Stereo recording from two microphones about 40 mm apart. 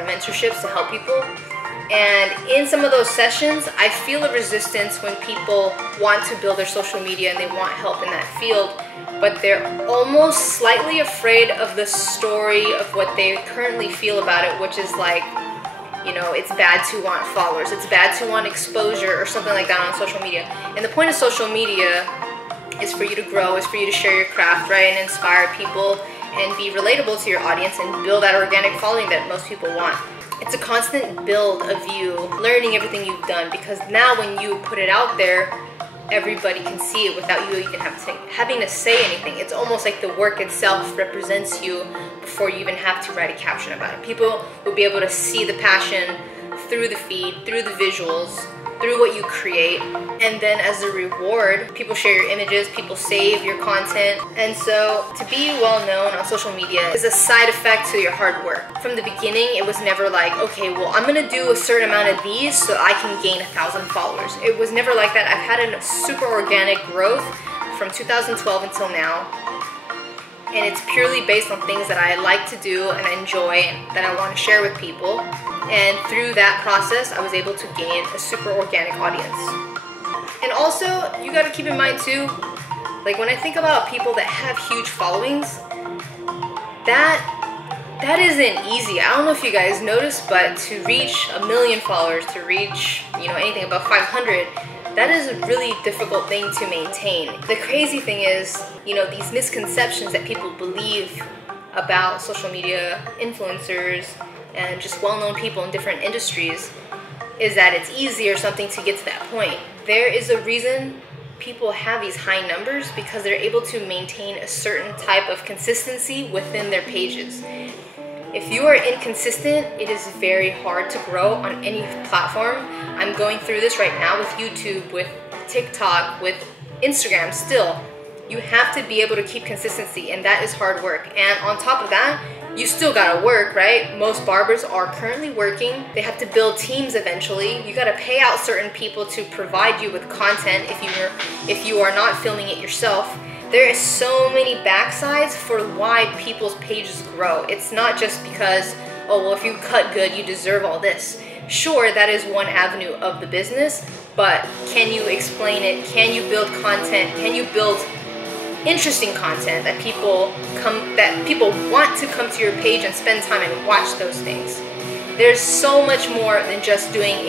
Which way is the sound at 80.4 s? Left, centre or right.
Centre.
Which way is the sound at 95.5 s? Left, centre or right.
Centre.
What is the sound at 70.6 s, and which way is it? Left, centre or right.
Speech, centre.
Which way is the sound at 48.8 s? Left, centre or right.
Centre.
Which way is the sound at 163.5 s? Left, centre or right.
Right.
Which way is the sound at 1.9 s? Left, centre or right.
Centre.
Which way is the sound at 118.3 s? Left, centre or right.
Centre.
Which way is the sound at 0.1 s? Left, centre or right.
Centre.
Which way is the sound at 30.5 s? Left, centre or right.
Centre.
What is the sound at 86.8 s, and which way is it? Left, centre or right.
A woman's voice, centre.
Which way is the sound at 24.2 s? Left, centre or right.
Centre.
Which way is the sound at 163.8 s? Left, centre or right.
Centre.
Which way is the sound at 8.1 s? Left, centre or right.
Centre.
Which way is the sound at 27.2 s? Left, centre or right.
Centre.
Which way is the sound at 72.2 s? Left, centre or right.
Centre.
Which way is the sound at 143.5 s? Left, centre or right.
Centre.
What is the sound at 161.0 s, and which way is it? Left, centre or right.
Speech, centre.